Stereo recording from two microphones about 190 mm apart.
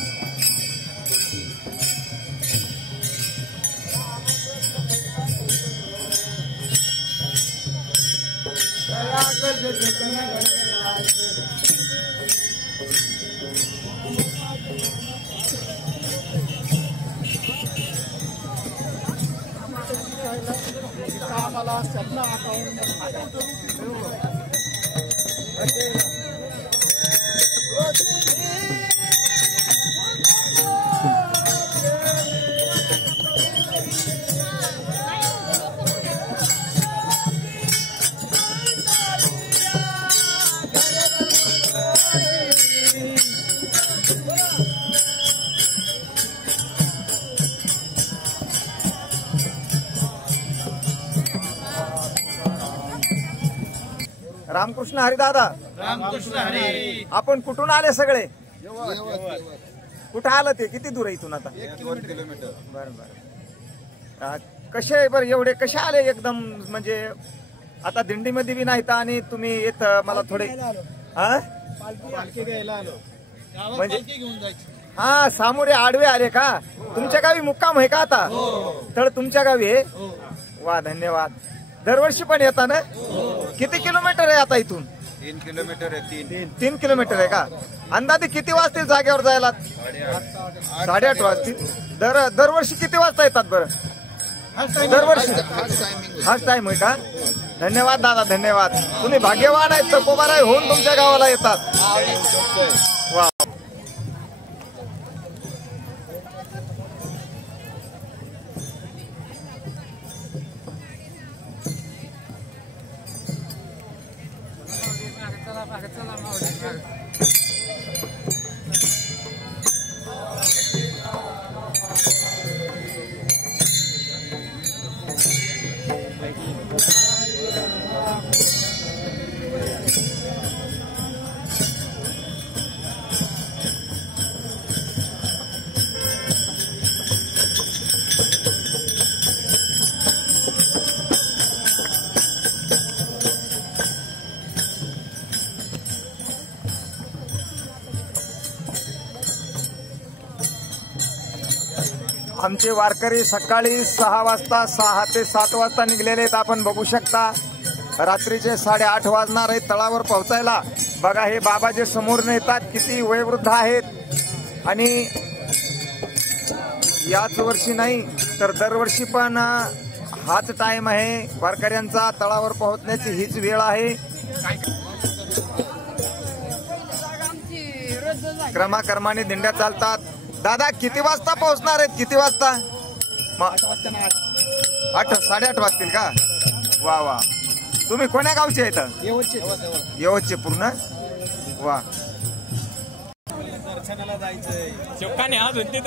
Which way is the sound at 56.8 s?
Centre (ahead or behind).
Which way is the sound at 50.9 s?
Centre (ahead or behind).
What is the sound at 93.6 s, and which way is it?
Jingle bell, 60° right (ahead or behind).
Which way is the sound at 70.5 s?
40° left (ahead or behind).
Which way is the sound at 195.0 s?
35° left (ahead or behind).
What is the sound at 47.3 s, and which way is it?
Music, 40° right (ahead or behind).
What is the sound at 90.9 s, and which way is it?
Speech, 5° left (ahead or behind).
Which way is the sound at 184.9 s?
20° left (ahead or behind).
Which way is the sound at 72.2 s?
20° right (ahead or behind).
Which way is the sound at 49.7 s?
40° right (ahead or behind).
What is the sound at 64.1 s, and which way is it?
A man's voice, 10° left (ahead or behind).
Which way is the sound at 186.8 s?
10° left (ahead or behind).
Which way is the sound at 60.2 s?
10° left (ahead or behind).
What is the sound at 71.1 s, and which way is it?
Speech, 15° left (ahead or behind).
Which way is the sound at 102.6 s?
30° right (ahead or behind).